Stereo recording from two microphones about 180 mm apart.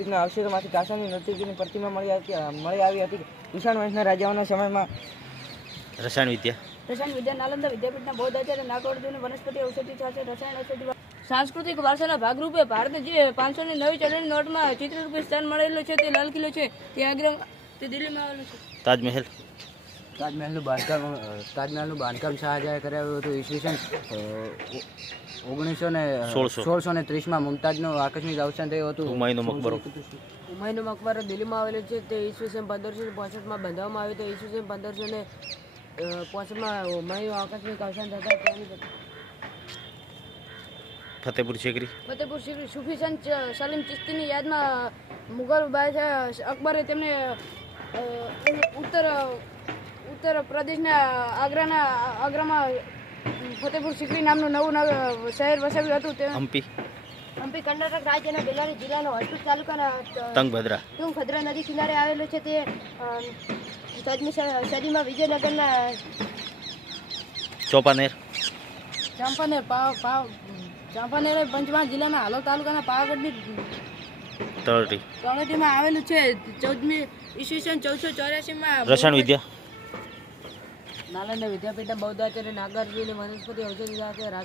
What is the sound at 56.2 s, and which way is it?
Speech, centre (ahead or behind).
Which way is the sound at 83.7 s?
80° left.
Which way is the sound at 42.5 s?
25° left (ahead or behind).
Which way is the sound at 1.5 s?
30° left (ahead or behind).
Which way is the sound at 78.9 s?
Centre (ahead or behind).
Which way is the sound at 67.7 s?
5° left (ahead or behind).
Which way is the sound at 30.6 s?
15° left (ahead or behind).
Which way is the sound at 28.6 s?
25° right (ahead or behind).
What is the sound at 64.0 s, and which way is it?
Speech, 35° left (ahead or behind).